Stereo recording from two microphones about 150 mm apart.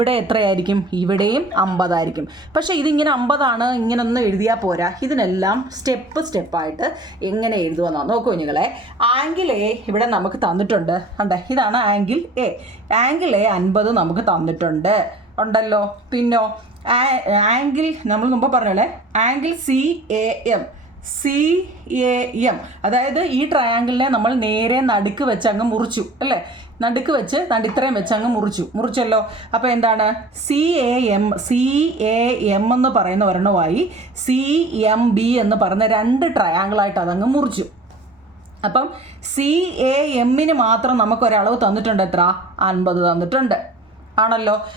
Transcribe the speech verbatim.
ഇവിടെ എത്രയായിരിക്കും? ഇവിടെയും അമ്പതായിരിക്കും. പക്ഷേ ഇതിങ്ങനെ അമ്പതാണ് ഇങ്ങനൊന്നും എഴുതിയാൽ പോരാ. ഇതിനെല്ലാം സ്റ്റെപ്പ് സ്റ്റെപ്പായിട്ട് എങ്ങനെ എഴുതുമെന്നോ നോക്കൂ കുഞ്ഞുങ്ങളെ. ആംഗിൾ എ ഇവിടെ നമുക്ക് തന്നിട്ടുണ്ട്. അതെ, ഇതാണ് ആംഗിൾ എ. ആംഗിൾ എ അൻപത് നമുക്ക് തന്നിട്ടുണ്ട് ഉണ്ടല്ലോ. പിന്നോ ആംഗിൾ നമ്മൾ മുമ്പ് പറഞ്ഞല്ലേ, angle C A M C A M അതായത് ഈ ട്രയാങ്കിളിനെ നമ്മൾ നേരെ നടുക്ക് വെച്ച് അങ്ങ് മുറിച്ചു അല്ലേ. നടുക്ക് വെച്ച് നട് ഇത്രയും വെച്ച് അങ്ങ് മുറിച്ചു മുറിച്ചല്ലോ. അപ്പോൾ എന്താണ് C A M C A M എന്ന് പറയുന്ന ഒരെണ്ണമായി സി എം ബി എന്ന് പറയുന്ന രണ്ട് ട്രയാങ്കിളായിട്ട് അതങ്ങ് മുറിച്ചു. അപ്പം സി എ എമ്മിന് മാത്രം നമുക്കൊരളവ് തന്നിട്ടുണ്ട്. എത്ര? അൻപത് തന്നിട്ടുണ്ട് ആണല്ലോ.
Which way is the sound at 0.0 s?
35° right (ahead or behind).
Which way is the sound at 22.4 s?
50° right (ahead or behind).